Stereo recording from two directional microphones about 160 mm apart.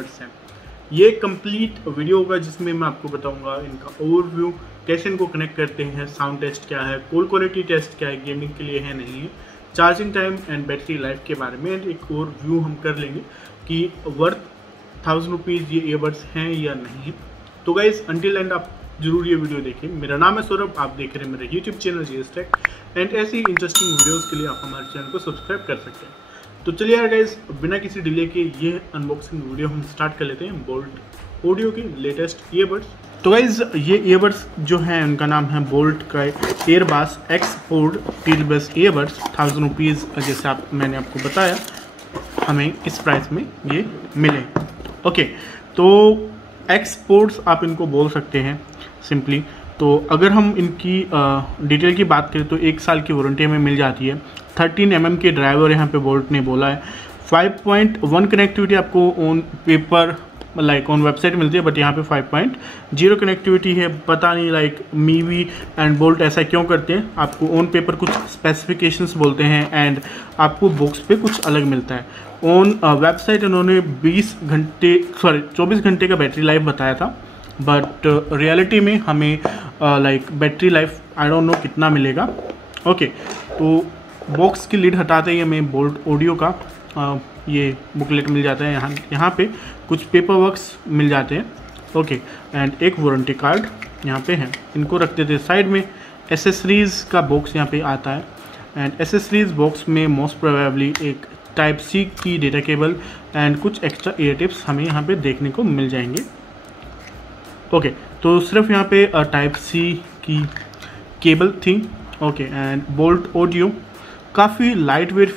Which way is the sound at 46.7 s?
Centre (ahead or behind).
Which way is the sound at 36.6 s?
10° left (ahead or behind).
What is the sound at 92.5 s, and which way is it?
Speech, 5° left (ahead or behind).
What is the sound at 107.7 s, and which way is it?
Speech, 10° left (ahead or behind).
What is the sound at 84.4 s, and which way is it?
Speech, 5° left (ahead or behind).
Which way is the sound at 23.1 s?
5° left (ahead or behind).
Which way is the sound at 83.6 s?
10° right (ahead or behind).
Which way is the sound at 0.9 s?
10° left (ahead or behind).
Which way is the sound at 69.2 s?
10° left (ahead or behind).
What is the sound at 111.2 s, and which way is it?
Speech, centre (ahead or behind).